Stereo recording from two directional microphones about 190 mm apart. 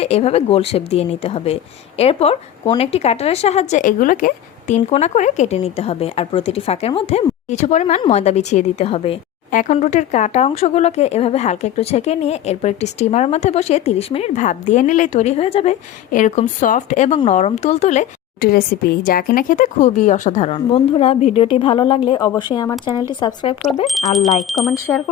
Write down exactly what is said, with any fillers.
এভাবে গোল শেপ দিয়ে নিতে হবে। এরপর কোন একটি কাটারের সাহায্যে এগুলোকে তিন কোনা করে কেটে নিতে হবে আর প্রতিটি ফাঁকের মধ্যে কিছু পরিমাণ ময়দা বিছিয়ে দিতে হবে। এখন রুটির কাটা অংশগুলোকে এভাবে হালকা একটু ছেঁকে নিয়ে এরপর একটি স্টিমারের মধ্যে বসিয়ে তিরিশ মিনিট ভাপ দিয়ে নিলেই তৈরি হয়ে যাবে এরকম সফট এবং নরম তুলতুলে রুটি রেসিপি, যা কিনা খেতে খুবই অসাধারণ। বন্ধুরা, ভিডিওটি ভালো লাগলে অবশ্যই আমার চ্যানেলটি সাবস্ক্রাইব করবে আর লাইক কমেন্ট শেয়ার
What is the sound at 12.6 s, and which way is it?
A woman's voice, 35° left (ahead or behind).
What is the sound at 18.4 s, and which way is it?
A woman's voice, 50° left (ahead or behind).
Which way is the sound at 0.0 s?
35° left (ahead or behind).